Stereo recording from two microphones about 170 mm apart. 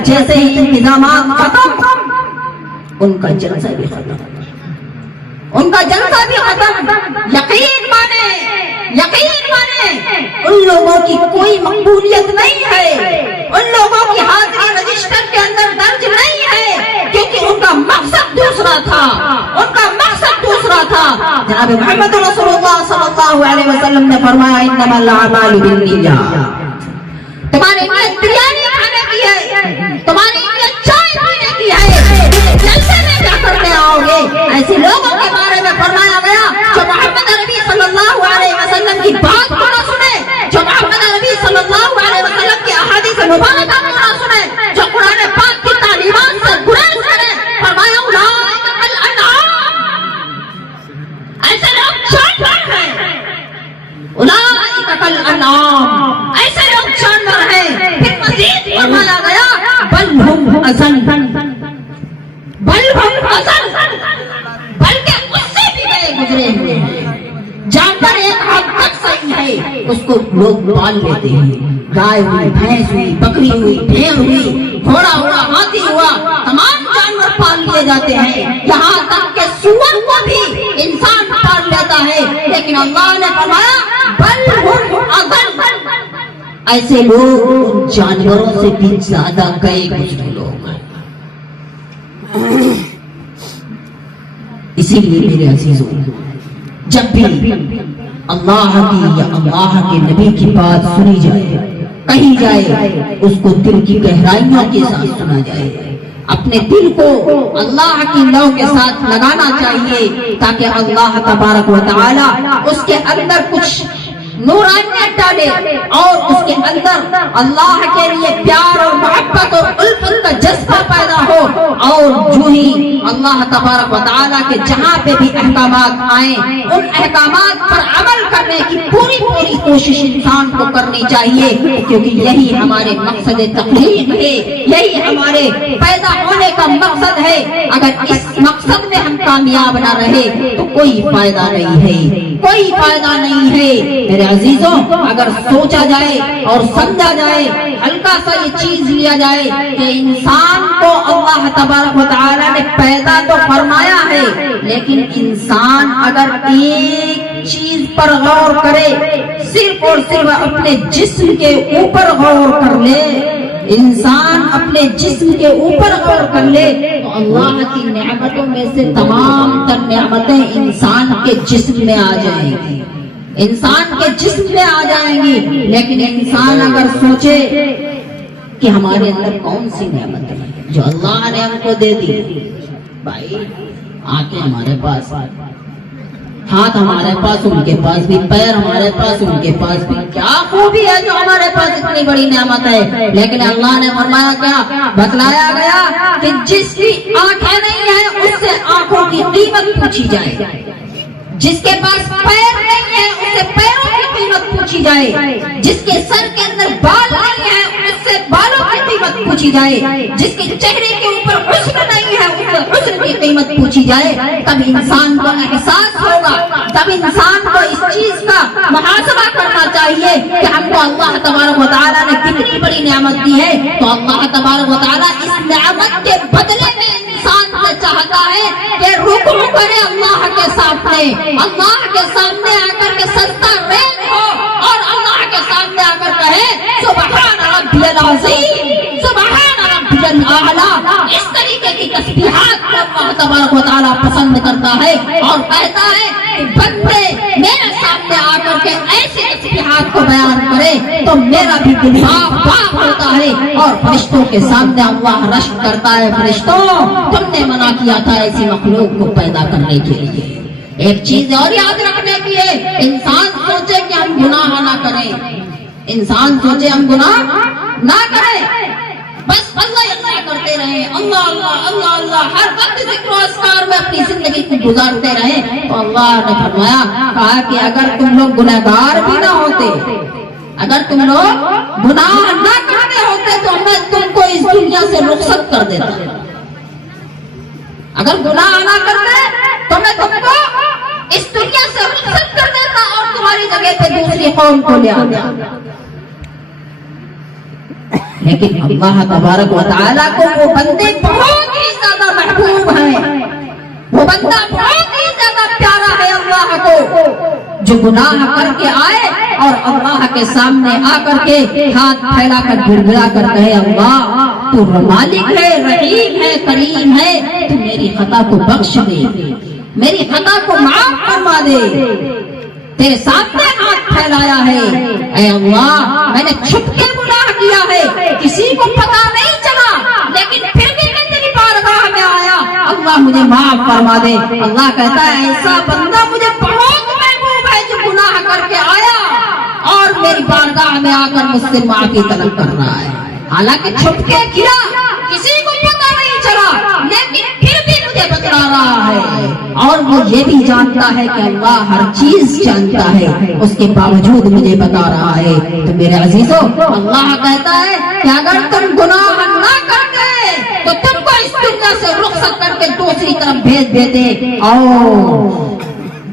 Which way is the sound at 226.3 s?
25° right (ahead or behind).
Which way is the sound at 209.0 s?
20° right (ahead or behind).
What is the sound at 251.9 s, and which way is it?
A man's voice, 30° right (ahead or behind).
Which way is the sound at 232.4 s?
25° right (ahead or behind).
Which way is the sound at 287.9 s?
25° right (ahead or behind).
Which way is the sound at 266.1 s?
30° right (ahead or behind).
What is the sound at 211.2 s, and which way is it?
Chatter, 25° right (ahead or behind).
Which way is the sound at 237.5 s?
25° right (ahead or behind).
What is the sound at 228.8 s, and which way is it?
Chatter, 25° right (ahead or behind).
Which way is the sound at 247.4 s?
25° right (ahead or behind).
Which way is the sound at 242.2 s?
25° right (ahead or behind).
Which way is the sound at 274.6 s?
30° right (ahead or behind).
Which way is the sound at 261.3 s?
25° right (ahead or behind).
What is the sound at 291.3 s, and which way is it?
A man's voice, 25° right (ahead or behind).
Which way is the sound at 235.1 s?
25° right (ahead or behind).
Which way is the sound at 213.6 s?
25° right (ahead or behind).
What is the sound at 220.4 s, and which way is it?
A woman's voice, 20° right (ahead or behind).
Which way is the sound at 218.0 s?
20° right (ahead or behind).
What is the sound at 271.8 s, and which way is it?
A man's voice, 30° right (ahead or behind).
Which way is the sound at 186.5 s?
25° right (ahead or behind).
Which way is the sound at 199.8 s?
25° right (ahead or behind).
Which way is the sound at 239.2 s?
25° right (ahead or behind).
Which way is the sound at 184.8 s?
20° right (ahead or behind).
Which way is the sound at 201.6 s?
20° right (ahead or behind).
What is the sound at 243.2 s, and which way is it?
A man's voice, 25° right (ahead or behind).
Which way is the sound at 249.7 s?
25° right (ahead or behind).